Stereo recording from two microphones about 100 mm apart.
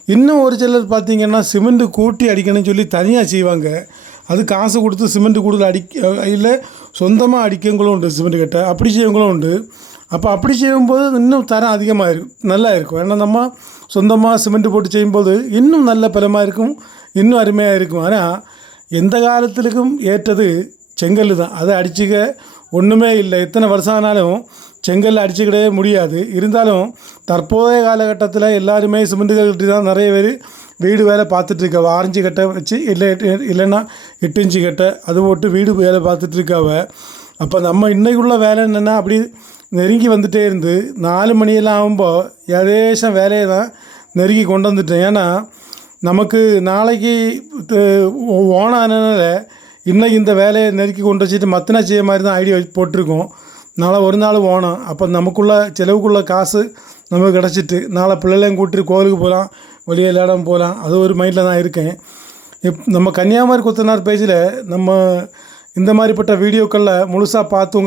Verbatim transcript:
இன்னும் ஒரு சிலர் பார்த்திங்கன்னா சிமெண்ட்டு கூட்டி அடிக்கணும்னு சொல்லி தனியாக செய்வாங்க. அது காசு கொடுத்து சிமெண்ட்டு கொடுத்து அடிக்க இல்லை சொந்தமாக அடிக்கவங்களும் உண்டு, சிமெண்ட்டு கட்டை அப்படி செய்யவங்களும் உண்டு. அப்போ அப்படி செய்யும்போது இன்னும் தரம் அதிகமாக இருக்கும், நல்லா இருக்கும். ஏன்னா நம்ம சொந்தமாக சிமெண்ட்டு போட்டு செய்யும்போது இன்னும் நல்ல பலமாக இருக்கும், இன்னும் அருமையாக இருக்கும். ஆனால் எந்த காலத்துக்கும் ஏற்றது செங்கல் தான். அதை அடிச்சுக்க ஒன்றுமே இல்லை. எத்தனை வருஷம் ஆனாலும் செங்கல் அடிச்சுக்கிடவே முடியாது. இருந்தாலும் தற்போதைய காலகட்டத்தில் எல்லாருமே சிமெண்ட்டுகள் கட்டி தான் நிறைய பேர் வீடு வேலை பார்த்துட்ருக்காவ. ஆரஞ்சு கட்டை வச்சு இல்லை இல்லைன்னா எட்டு இன்ச்சு கட்டை அது போட்டு வீடு வேலை பார்த்துட்ருக்காவ. அப்போ நம்ம இன்றைக்குள்ள வேலை என்னென்னா அப்படி நெருங்கி வந்துகிட்டே இருந்து நாலு மணியெல்லாம் ஆகும்போது ஏதேசம் வேலையை தான் நெருங்கி கொண்டு வந்துட்டேன். ஏன்னா நமக்கு நாளைக்கு ஓனானனால இன்றைக்கி இந்த வேலையை நெருக்கி கொண்டு வச்சுட்டு மத்தினா செய்ய மாதிரி தான் ஐடியா போட்டிருக்கோம். நாளை ஒரு நாள் ஓனம், அப்போ நமக்குள்ள செலவுக்குள்ள காசு நமக்கு கிடச்சிட்டு நாளை பிள்ளைகளையும் கூட்டிட்டு கோவிலுக்கு போகலாம், வெளியே இடம் போகலாம். அது ஒரு மைண்டில் தான் இருக்கேன். இப் நம்ம கன்னியாகுமரி கொத்தனார் பேஜில் நம்ம இந்த மாதிரிப்பட்ட வீடியோக்களில் முழுசாக பார்த்து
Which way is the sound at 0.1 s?
45° right (ahead or behind).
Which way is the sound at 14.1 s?
50° right (ahead or behind).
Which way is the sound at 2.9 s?
90° right.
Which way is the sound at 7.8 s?
90° right.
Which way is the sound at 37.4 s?
70° right (ahead or behind).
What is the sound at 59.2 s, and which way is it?
Speech, 75° right (ahead or behind).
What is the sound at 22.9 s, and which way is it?
A man's voice, 55° right (ahead or behind).